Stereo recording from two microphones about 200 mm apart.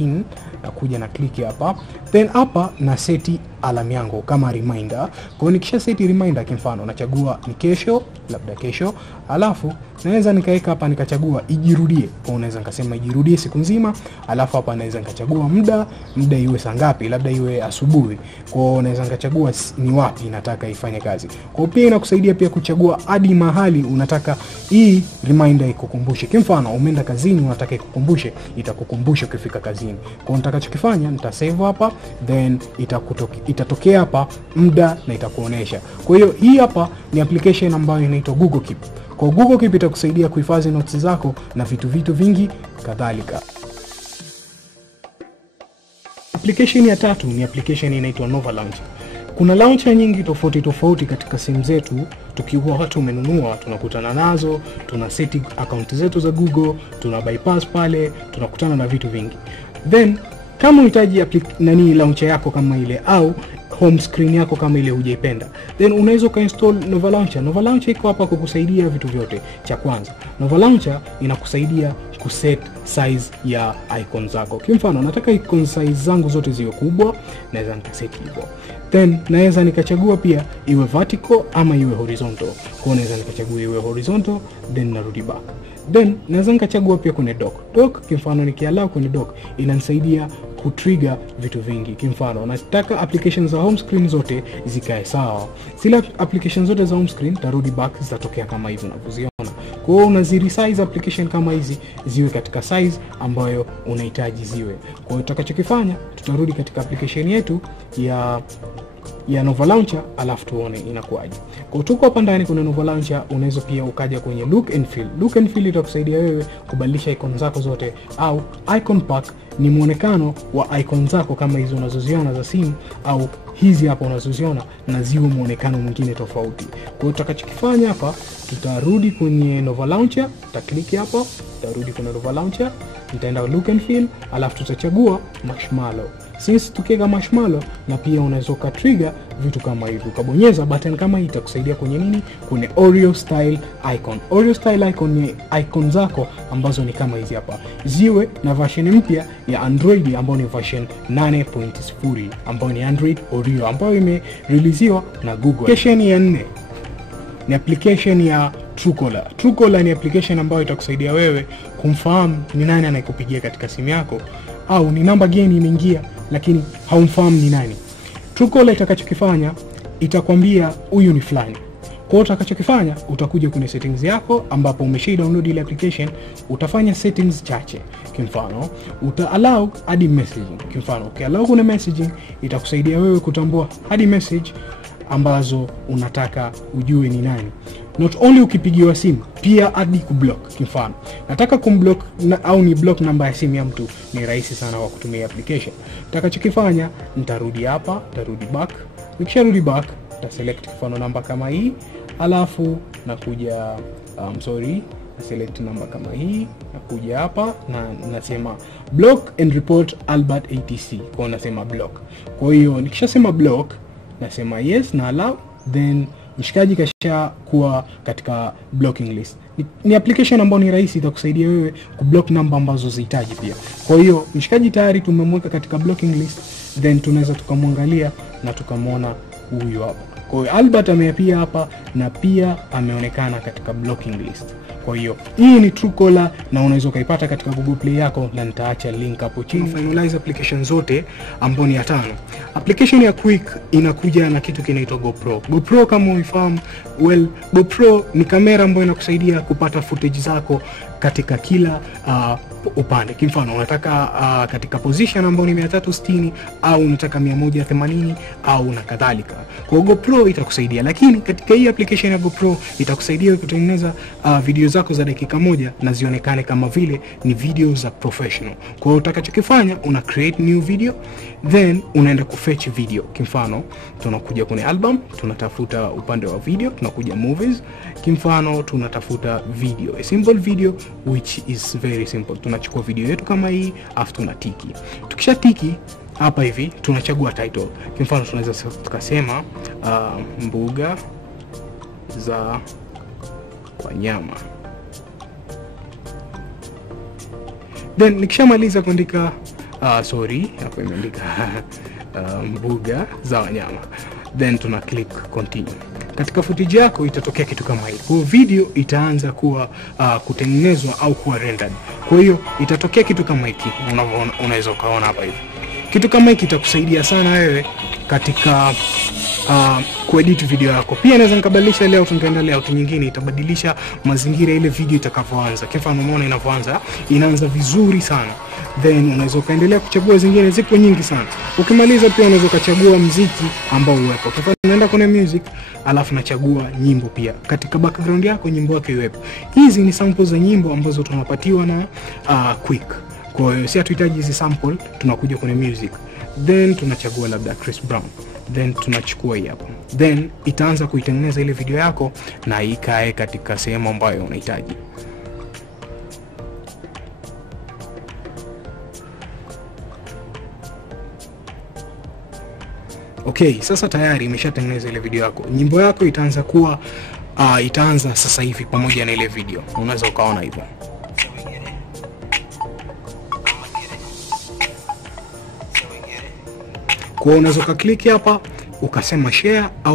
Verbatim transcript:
in na kuja na click hapa, then hapa na seti alarm yangu kama reminder. Kwa nikisha seti reminder, kwa mfano nachagua ni kesho, labda kesho, alafu naweza nikaweka hapa nikachagua ijirudie. Kwa unaweza nikasema ijirudie siku nzima, alafu hapa naweza nikachagua muda, muda iwe saa ngapi, labda iwe asubuhi. Kwa unaweza nikachagua ni wapi nataka ifanye kazi. Kwa pia inakusaidia pia kuchagua hadi mahali unataka hii reminder ikukumbushe. Kwa mfano umeenda kazini unataka ikukumbushe, itakukumbusha ukifika kazini. Kwa nitakachokifanya nita save hapa, then itakutoki itatokea hapa muda na itakuonesha. Kwa hiyo hii hapa ni application ambayo inaitwa Google Keep. Kwa Google Keep itakusaidia kuhifadhi notes zako na vitu vitu vingi kadhalika. Application ya tatu ni application inaitwa Nova Launcher. Kuna launcher nyingi tofauti tofauti katika simu zetu. Tukiwa watu umenunua, tunakutana nazo, tuna set account zetu za Google, tuna bypass pale, tunakutana na vitu vingi. Then kama unahitaji nani launcher yako kama ile au home screen yako kama ile hujaipenda, then unaweza kuinstall Nova Launcher. Nova Launcher iko hapa kukusaidia vitu vyote. Cha kwanza, Nova Launcher inakusaidia kuset size ya icon zako. Kwa mfano nataka icon size zangu zote ziwe kubwa, naweza nikaset hivyo. Then naweza nikachagua pia iwe vertical ama iwe horizontal. Kwa naweza nikachagua iwe horizontal, then narudi back. Then naweza nikachagua pia kwenye dock. Dock kwa mfano nikiallow kwenye dock inanisaidia kutrigger vitu vingi. Kwa mfano nataka applications za home screen zote zikae sawa. Zile applications zote za home screen tarudi back zitatokea kama hivi unavyoziona. Kwa hiyo unaziresize application kama hizi ziwe katika size ambayo unahitaji ziwe. Kwa hiyo tutakachokifanya tutarudi katika application yetu ya ya Nova Launcher alafu tuone inakuaje. Kwa tuko hapa ndani kuna Nova Launcher, unaweza pia ukaja kwenye look and feel. Look and feel itakusaidia wewe kubadilisha icon zako zote, au icon pack ni muonekano wa icon zako kama hizo unazoziona za simu au hizi hapa unazoziona na ziwe muonekano mwingine tofauti. Kwa hiyo tutakachokifanya hapa tutarudi kwenye Nova Launcher, tutaklik hapa, tutarudi kwenye Nova Launcher, nitaenda look and feel, alafu tutachagua marshmallow. Since tukiweka marshmallow na pia unaweza ka trigger vitu kama hivi. Ukabonyeza button kama hii itakusaidia kwenye nini? Kwenye Oreo style icon. Oreo style icon ni icon zako ambazo ni kama hizi hapa. Ziwe na version mpya ya Android ambayo ni version nane point sifuri ambayo ni Android Oreo ambayo imereleasiwa na Google. Application ya nne ni application ya Truecaller. Truecaller ni application ambayo itakusaidia wewe kumfahamu ni nani anayekupigia katika simu yako au ni namba gani imeingia lakini haumfahamu ni nani. Truecaller itakachokifanya itakwambia huyu ni fulani. Kwa hiyo utakachokifanya utakuja kwenye settings yako ambapo umesha download ile application, utafanya settings chache. Kwa mfano uta allow hadi messaging. Kwa mfano ukiallow kuna messaging itakusaidia wewe kutambua hadi message ambazo unataka ujue ni nani. Not only ukipigiwa simu, pia hadi kublock. Kwa mfano nataka kumblock na, au ni block namba ya simu ya mtu, ni rahisi sana kwa kutumia application. Nitakachokifanya nitarudi hapa, nitarudi back. Nikisharudi back nita select mfano namba kama hii, alafu nakuja um, sorry, select namba kama hii. Nakuja hapa na nasema block and report Albert A T C. Kwa nasema block. Kwa hiyo nikishasema block nasema yes na allow, then mshikaji kasha kuwa katika blocking list. Ni, ni application ambayo ni rahisi, itakusaidia wewe kublock namba ambazo zihitaji pia. Kwa hiyo mshikaji tayari tumemweka katika blocking list, then tunaweza tukamwangalia na tukamwona huyu hapa. Kwa hiyo Albert ameapia hapa na pia ameonekana katika blocking list. Kwa hiyo hii ni Truecaller na unaweza kuipata katika Google Play yako, na nitaacha link hapo chini. Finalize application zote ambapo ni tano. Application ya Quick inakuja na kitu kinaitwa GoPro. GoPro kama unafahamu, well GoPro ni kamera ambayo inakusaidia kupata footage zako katika kila uh, upande. Kwa mfano unataka uh, katika position ambayo ni mia tatu sitini au unataka mia moja themanini au na kadhalika. Kwa GoPro itakusaidia, lakini katika hii application ya GoPro itakusaidia kutengeneza uh, video zako za dakika moja na zionekane kama vile ni video za professional. Kwa hiyo utakachokifanya una create new video, then unaenda kufetch video. Kwa mfano tunakuja kwenye album, tunatafuta upande wa video, tunakuja movies. Kwa mfano tunatafuta video, a simple video which is very simple. Tunachukua video yetu kama hii afu tunatiki. Tukisha tiki hapa hivi tunachagua title. Kwa mfano tunaweza tukasema uh, mbuga za wanyama. Then nikishamaliza kuandika uh, sorry hapo imeandika uh, mbuga za wanyama, then tuna click continue. Katika footage yako itatokea kitu kama hii. Kwa video itaanza kuwa uh, kutengenezwa au kuwa rendered. Kwa hiyo itatokea kitu kama hiki. Unaweza kaona hapa hivi. Kitu kama hiki kitakusaidia sana wewe katika uh, kuedit video yako. Pia naweza nikabadilisha layout, nikaenda layout nyingine, itabadilisha mazingira ile video itakavyoanza. Kwa mfano umeona inavyoanza, inaanza vizuri sana. Then unaweza kaendelea kuchagua zingine, ziko nyingi sana. Ukimaliza pia unaweza kuchagua muziki ambao uwepo. Kwa mfano naenda kwenye music, alafu nachagua nyimbo pia. Katika background yako nyimbo yako iwepo. Hizi ni samples za nyimbo ambazo tunapatiwa na uh, Quick. Kwa hiyo si hatuhitaji hizi sample, tunakuja kwenye music. Then tunachagua labda Chris Brown. Then tunachukua hii hapo. Then itaanza kuitengeneza ile video yako na ikae katika sehemu ambayo unahitaji. Okay, sasa tayari imeshatengeneza ile video yako. Nyimbo yako itaanza kuwa uh, itaanza sasa hivi pamoja na ile video. Unaweza ukaona hivyo. Kwa unaweza ukaklik hapa ukasema share au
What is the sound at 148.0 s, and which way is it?
Speech, 25° left (ahead or behind).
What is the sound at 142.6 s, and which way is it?
Speech, 25° left (ahead or behind).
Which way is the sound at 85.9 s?
35° left (ahead or behind).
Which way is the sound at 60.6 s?
35° left (ahead or behind).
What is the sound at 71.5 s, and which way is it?
Speech, 35° left (ahead or behind).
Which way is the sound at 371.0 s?
15° left (ahead or behind).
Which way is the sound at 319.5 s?
45° left (ahead or behind).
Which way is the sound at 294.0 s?
45° left (ahead or behind).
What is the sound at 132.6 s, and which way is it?
Speech, 25° left (ahead or behind).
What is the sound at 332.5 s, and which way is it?
Speech, 45° left (ahead or behind).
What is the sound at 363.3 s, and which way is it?
Speech, 55° left (ahead or behind).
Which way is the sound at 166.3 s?
35° left (ahead or behind).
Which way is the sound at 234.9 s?
35° left (ahead or behind).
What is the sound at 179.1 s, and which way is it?
Speech, 35° left (ahead or behind).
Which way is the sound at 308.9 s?
50° left (ahead or behind).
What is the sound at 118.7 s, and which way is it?
Speech, 25° left (ahead or behind).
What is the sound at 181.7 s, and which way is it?
Speech, 5° left (ahead or behind).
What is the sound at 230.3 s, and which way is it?
Speech, 35° left (ahead or behind).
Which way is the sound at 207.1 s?
30° left (ahead or behind).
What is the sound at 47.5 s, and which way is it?
Speech, 35° left (ahead or behind).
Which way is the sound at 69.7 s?
35° left (ahead or behind).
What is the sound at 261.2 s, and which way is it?
Speech, 50° left (ahead or behind).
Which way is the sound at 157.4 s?
40° left (ahead or behind).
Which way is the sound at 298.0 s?
50° left (ahead or behind).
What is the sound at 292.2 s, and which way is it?
Speech, 45° left (ahead or behind).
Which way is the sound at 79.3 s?
35° left (ahead or behind).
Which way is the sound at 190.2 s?
30° left (ahead or behind).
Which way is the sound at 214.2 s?
35° left (ahead or behind).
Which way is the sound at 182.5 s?
30° left (ahead or behind).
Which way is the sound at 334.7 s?
50° left (ahead or behind).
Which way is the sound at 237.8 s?
35° left (ahead or behind).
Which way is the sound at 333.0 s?
10° left (ahead or behind).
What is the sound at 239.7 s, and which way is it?
Speech, 50° left (ahead or behind).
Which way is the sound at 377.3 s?
55° left (ahead or behind).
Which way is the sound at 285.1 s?
45° left (ahead or behind).